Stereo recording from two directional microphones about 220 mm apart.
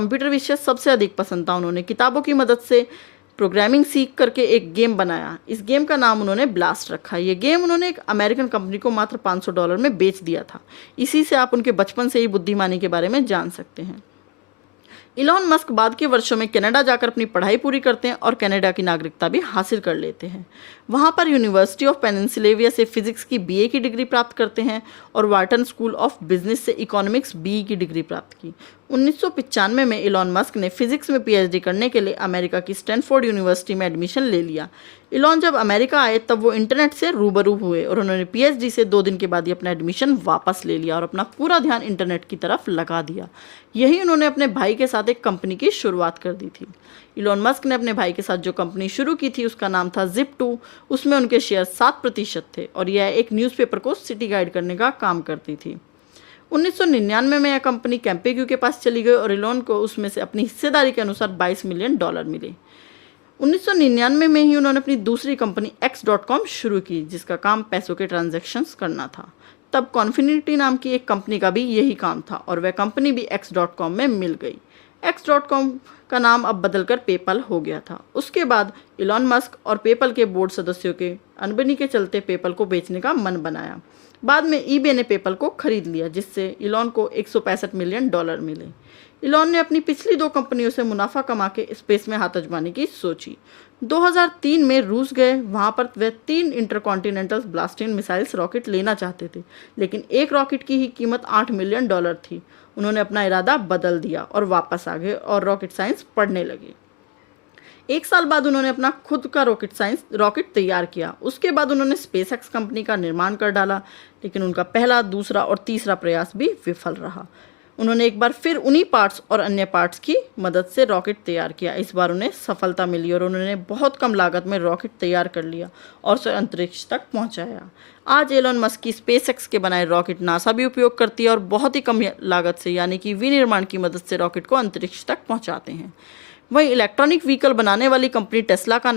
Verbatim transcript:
Computer विषय सबसे अधिक पसंद था। उन्होंने किताबों की मदद से प्रोग्रामिंग सीख करके एक गेम बनाया। इस गेम का नाम उन्होंने ब्लास्ट रखा। ये गेम उन्होंने एक अमेरिकन कंपनी को मात्र पाँच सौ डॉलर में बेच दिया था। इसी से आप उनके बचपन से ही बुद्धिमानी के बारे में जान सकते हैं। इलॉन मस्क बाद के वर्षों में कनाडा जाकर अपनी पढ़ाई पूरी करते हैं और कनाडा की नागरिकता भी हासिल कर लेते हैं। वहाँ पर यूनिवर्सिटी ऑफ पेनिनसिल्वेनिया से फिजिक्स की बीए की डिग्री प्राप्त करते हैं और वार्टन स्कूल ऑफ बिजनेस से इकोनॉमिक्स बी की डिग्री प्राप्त की। उन्नीस सौ पचानवे में इलॉन मस्क ने फिजिक्स में पीएचडी करने के लिए अमेरिका की स्टैनफोर्ड यूनिवर्सिटी में एडमिशन ले लिया। इलॉन जब अमेरिका आए तब वो इंटरनेट से रूबरू हुए और उन्होंने पीएचडी से दो दिन के बाद ही अपना एडमिशन वापस ले लिया और अपना पूरा ध्यान इंटरनेट की तरफ लगा दिया। यही उन्होंने अपने भाई के साथ एक कंपनी की शुरुआत कर दी थी। इलॉन मस्क ने अपने भाई के साथ जो कंपनी शुरू की थी उसका नाम था जिप टू। उसमें उनके शेयर सात प्रतिशत थे और यह एक न्यूज़पेपर को सिटी गाइड करने का काम करती थी। उन्नीस सौ निन्यानवे में यह कंपनी कैम्पेग्यू के पास चली गई और इलॉन को उसमें से अपनी हिस्सेदारी के अनुसार बाईस मिलियन डॉलर मिले। उन्नीस सौ निन्यानवे में ही उन्होंने अपनी दूसरी कंपनी एक्स डॉट कॉम शुरू की, जिसका काम पैसों के ट्रांजैक्शंस करना था। तब कॉन्फिनिटी नाम की एक कंपनी का भी यही काम था और वह कंपनी भी एक्स डॉट कॉम में मिल गई। एक्स डॉट कॉम का नाम अब बदलकर पेपल हो गया था। उसके बाद इलॉन मस्क और पेपल के बोर्ड सदस्यों के अनबनी के चलते पेपल को बेचने का मन बनाया। बाद में ईबे ने पेपल को खरीद लिया, जिससे इलॉन को एक सौ पैंसठ मिलियन डॉलर मिले। इलॉन ने अपनी पिछली दो कंपनियों से मुनाफा कमा के स्पेस में हाथ आजमाने की सोची। दो हज़ार तीन में रूस गए। वहाँ पर वह तीन इंटरकॉन्टिनेंटल ब्लास्टिंग मिसाइल्स रॉकेट लेना चाहते थे, लेकिन एक रॉकेट की ही कीमत आठ मिलियन डॉलर थी। उन्होंने अपना इरादा बदल दिया और वापस आ गए और रॉकेट साइंस पढ़ने लगे। एक साल बाद उन्होंने अपना खुद का रॉकेट साइंस रॉकेट तैयार किया। उसके बाद उन्होंने स्पेस एक्स कंपनी का निर्माण कर डाला, लेकिन उनका पहला, दूसरा और तीसरा प्रयास भी विफल रहा। उन्होंने एक बार फिर उन्हीं पार्ट्स और अन्य पार्ट्स की मदद से रॉकेट तैयार किया। इस बार उन्हें सफलता मिली और उन्होंने बहुत कम लागत में रॉकेट तैयार कर लिया और उसे अंतरिक्ष तक पहुंचाया। आज एलन मस्क की स्पेस एक्स के बनाए रॉकेट नासा भी उपयोग करती है और बहुत ही कम लागत से यानी कि विनिर्माण की मदद से रॉकेट को अंतरिक्ष तक पहुँचाते हैं। वहीं इलेक्ट्रॉनिक व्हीकल बनाने वाली कंपनी टेस्ला का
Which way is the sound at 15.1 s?
50° left (ahead or behind).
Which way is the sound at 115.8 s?
50° left (ahead or behind).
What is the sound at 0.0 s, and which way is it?
Speech, 45° left (ahead or behind).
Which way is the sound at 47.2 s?
50° left (ahead or behind).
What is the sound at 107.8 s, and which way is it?
Speech, 50° left (ahead or behind).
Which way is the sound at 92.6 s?
50° left (ahead or behind).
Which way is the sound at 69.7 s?
50° left (ahead or behind).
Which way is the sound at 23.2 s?
50° left (ahead or behind).